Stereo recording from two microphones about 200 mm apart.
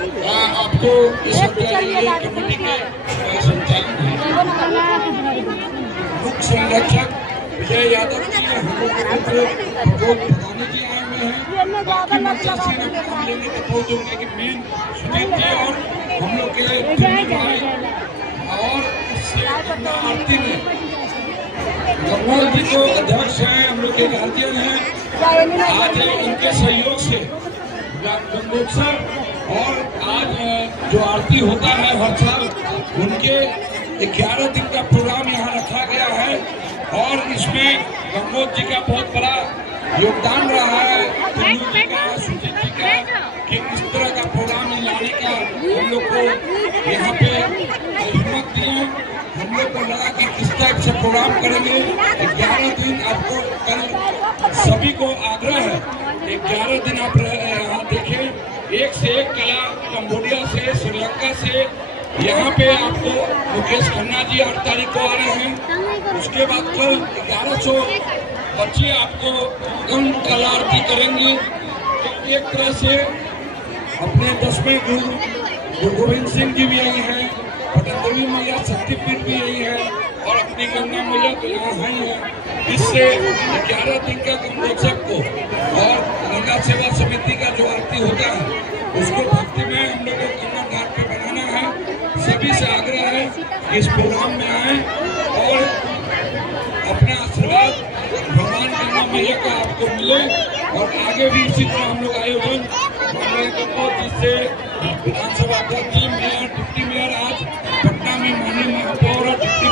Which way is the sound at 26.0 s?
20° right (ahead or behind).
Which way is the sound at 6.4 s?
15° right (ahead or behind).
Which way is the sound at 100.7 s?
10° left (ahead or behind).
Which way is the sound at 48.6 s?
25° right (ahead or behind).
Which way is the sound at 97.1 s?
55° left (ahead or behind).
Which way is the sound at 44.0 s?
15° right (ahead or behind).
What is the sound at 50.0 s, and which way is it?
A man's voice, 15° right (ahead or behind).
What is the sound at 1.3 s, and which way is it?
Speech, 25° right (ahead or behind).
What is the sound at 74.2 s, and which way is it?
Speech, 15° right (ahead or behind).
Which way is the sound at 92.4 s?
55° left (ahead or behind).